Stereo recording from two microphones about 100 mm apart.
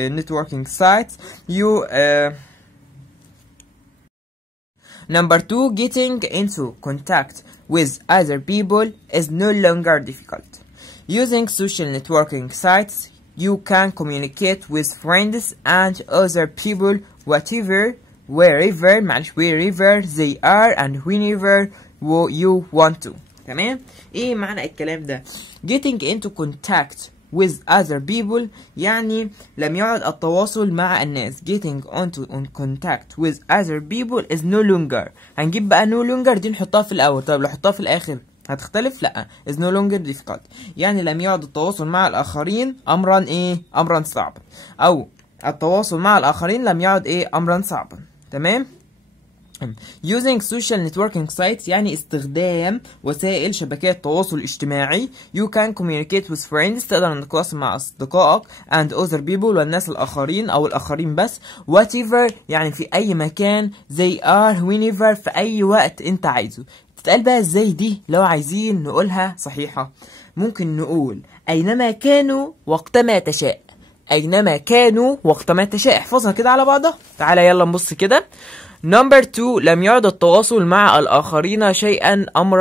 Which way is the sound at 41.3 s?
50° left (ahead or behind).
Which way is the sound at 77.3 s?
15° left (ahead or behind).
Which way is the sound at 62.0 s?
30° left (ahead or behind).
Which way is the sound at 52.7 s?
60° left (ahead or behind).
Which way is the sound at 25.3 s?
45° left (ahead or behind).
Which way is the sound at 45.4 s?
30° left (ahead or behind).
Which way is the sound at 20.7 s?
30° left (ahead or behind).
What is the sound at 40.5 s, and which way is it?
Speech, 50° left (ahead or behind).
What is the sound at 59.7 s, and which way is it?
Speech, 35° left (ahead or behind).